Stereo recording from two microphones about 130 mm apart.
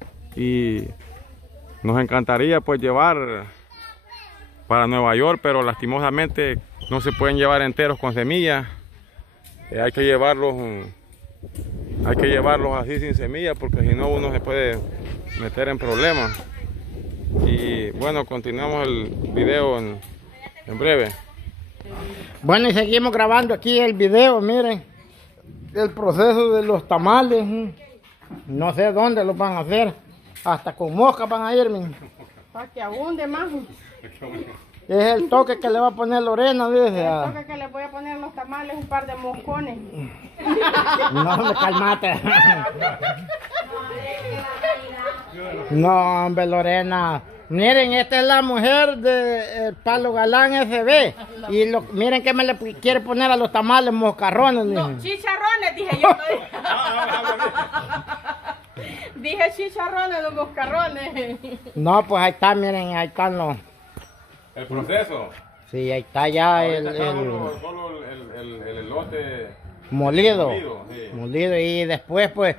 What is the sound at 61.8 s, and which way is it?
Speech, 5° left (ahead or behind).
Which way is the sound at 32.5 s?
25° right (ahead or behind).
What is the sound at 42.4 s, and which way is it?
Speech, 40° right (ahead or behind).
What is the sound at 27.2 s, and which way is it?
A man's voice, 10° right (ahead or behind).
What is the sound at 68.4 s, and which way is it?
A man's voice, 45° left (ahead or behind).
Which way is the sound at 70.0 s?
5° left (ahead or behind).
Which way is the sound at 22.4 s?
10° left (ahead or behind).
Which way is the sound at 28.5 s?
20° left (ahead or behind).